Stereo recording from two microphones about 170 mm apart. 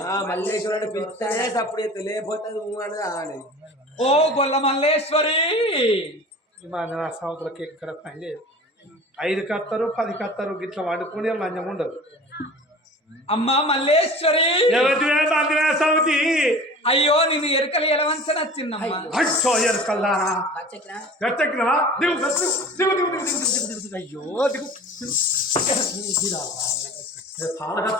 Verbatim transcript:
మల్లేశ్వరుడు పిలిస్తేనే అప్పుడు లేకపోతే అని ఓ గొల్ల మల్లేశ్వరి మన సౌతులకి ఎక్కడ పని లేదు ఐదు కత్తరు పది కత్తరు గిట్ల వాడుకుని లంచం ఉండదు అమ్మా మల్లేశ్వరి సౌతి అయ్యో నేను ఎరకలు ఎలవంచని వచ్చిందమ్మా అయ్యో ఎరకల్లారా అయ్యో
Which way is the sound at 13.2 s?
35° left (ahead or behind).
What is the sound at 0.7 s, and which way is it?
A man's voice, 20° left (ahead or behind).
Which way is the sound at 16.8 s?
35° left (ahead or behind).